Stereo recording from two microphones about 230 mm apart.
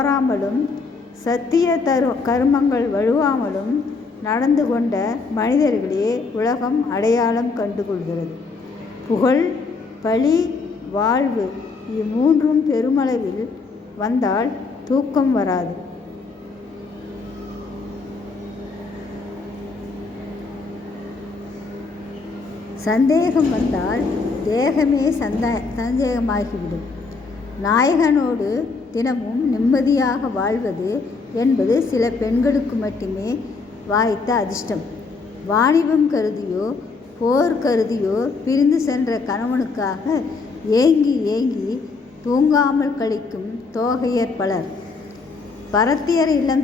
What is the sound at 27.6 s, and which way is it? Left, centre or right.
A woman's voice, centre.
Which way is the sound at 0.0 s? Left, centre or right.
Centre.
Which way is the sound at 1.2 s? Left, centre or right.
Centre.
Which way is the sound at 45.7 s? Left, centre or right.
Centre.